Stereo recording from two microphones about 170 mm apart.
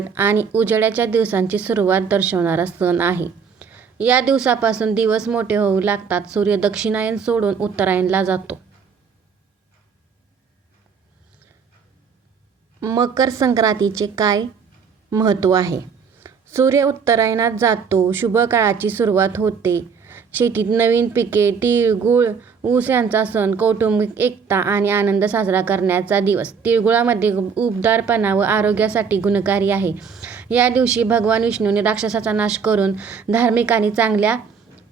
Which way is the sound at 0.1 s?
10° right (ahead or behind).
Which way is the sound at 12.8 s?
20° right (ahead or behind).